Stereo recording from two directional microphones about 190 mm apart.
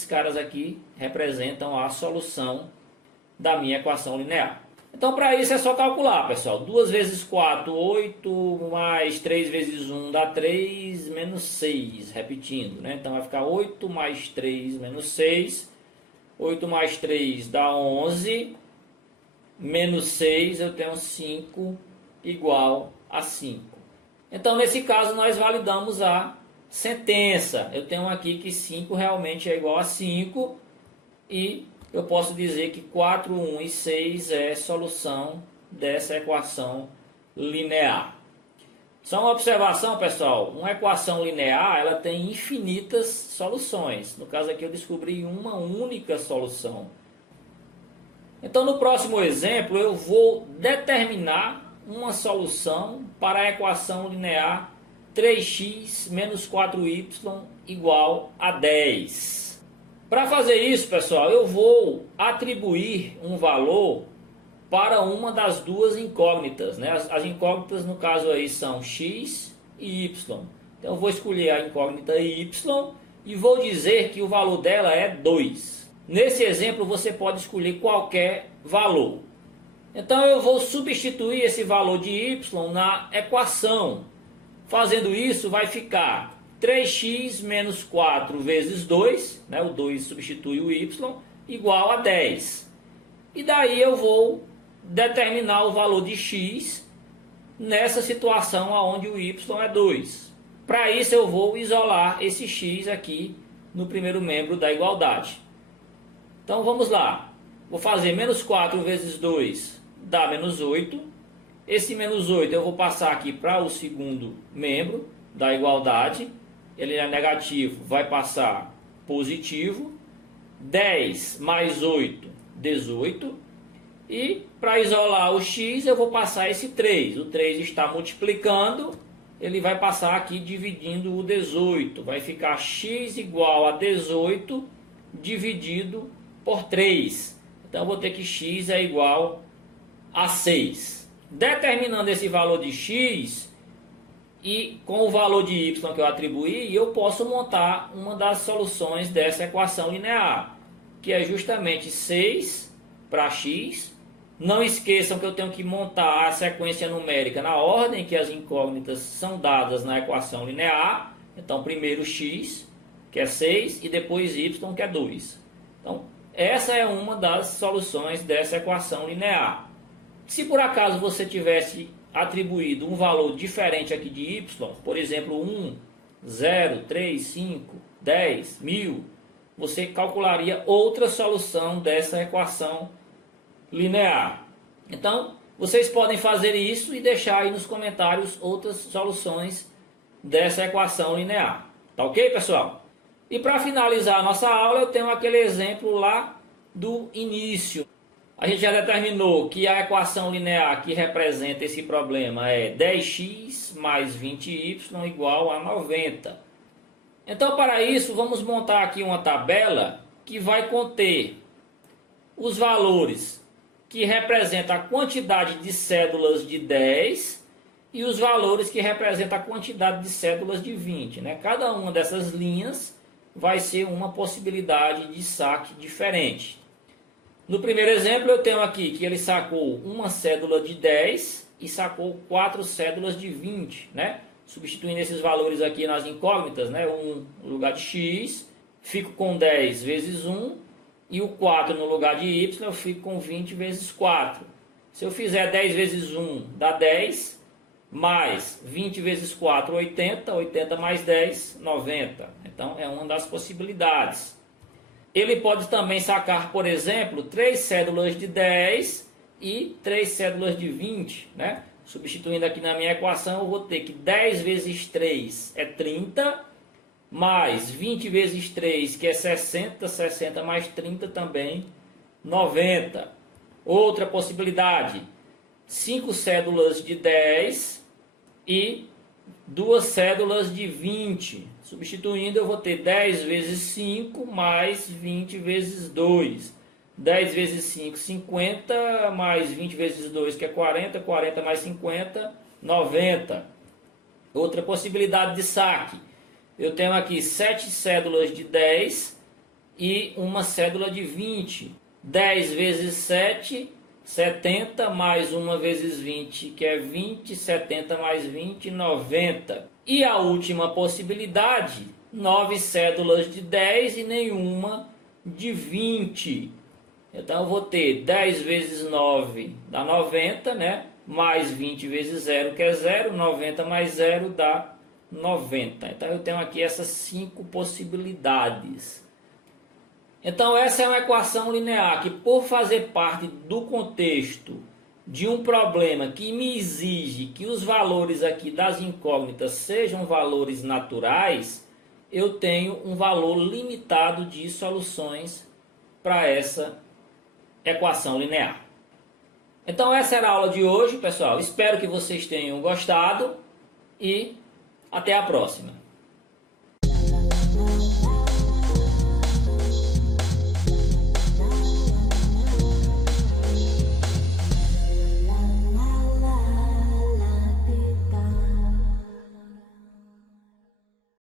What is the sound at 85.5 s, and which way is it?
Speech, 50° right (ahead or behind).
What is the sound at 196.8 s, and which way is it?
Speech, 55° right (ahead or behind).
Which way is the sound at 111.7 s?
55° right (ahead or behind).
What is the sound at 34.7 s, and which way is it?
Speech, 45° right (ahead or behind).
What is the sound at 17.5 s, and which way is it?
Speech, 50° right (ahead or behind).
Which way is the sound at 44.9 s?
45° right (ahead or behind).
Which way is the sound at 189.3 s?
45° right (ahead or behind).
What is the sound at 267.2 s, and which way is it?
Speech, 50° right (ahead or behind).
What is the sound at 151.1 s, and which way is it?
Speech, 55° right (ahead or behind).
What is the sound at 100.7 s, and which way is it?
A man's voice, 50° right (ahead or behind).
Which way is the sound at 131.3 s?
50° right (ahead or behind).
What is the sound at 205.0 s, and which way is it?
Speech, 50° right (ahead or behind).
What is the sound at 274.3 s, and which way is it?
Speech, 50° right (ahead or behind).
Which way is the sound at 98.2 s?
50° right (ahead or behind).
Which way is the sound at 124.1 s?
50° right (ahead or behind).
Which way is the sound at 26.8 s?
50° right (ahead or behind).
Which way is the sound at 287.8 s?
50° right (ahead or behind).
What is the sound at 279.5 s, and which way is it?
Speech, 50° right (ahead or behind).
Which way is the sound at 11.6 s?
50° right (ahead or behind).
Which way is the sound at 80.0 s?
50° right (ahead or behind).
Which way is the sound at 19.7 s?
50° right (ahead or behind).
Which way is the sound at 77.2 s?
50° right (ahead or behind).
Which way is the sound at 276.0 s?
50° right (ahead or behind).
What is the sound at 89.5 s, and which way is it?
Speech, 50° right (ahead or behind).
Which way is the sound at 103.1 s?
50° right (ahead or behind).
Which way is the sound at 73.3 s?
55° right (ahead or behind).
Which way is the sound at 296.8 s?
50° right (ahead or behind).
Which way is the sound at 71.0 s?
50° right (ahead or behind).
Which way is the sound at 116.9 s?
55° right (ahead or behind).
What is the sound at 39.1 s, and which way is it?
Speech, 50° right (ahead or behind).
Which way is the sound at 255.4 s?
50° right (ahead or behind).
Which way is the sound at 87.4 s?
50° right (ahead or behind).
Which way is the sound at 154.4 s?
55° right (ahead or behind).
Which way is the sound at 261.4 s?
50° right (ahead or behind).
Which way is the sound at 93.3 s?
50° right (ahead or behind).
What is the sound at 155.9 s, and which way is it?
Speech, 55° right (ahead or behind).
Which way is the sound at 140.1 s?
50° right (ahead or behind).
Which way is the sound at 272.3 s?
50° right (ahead or behind).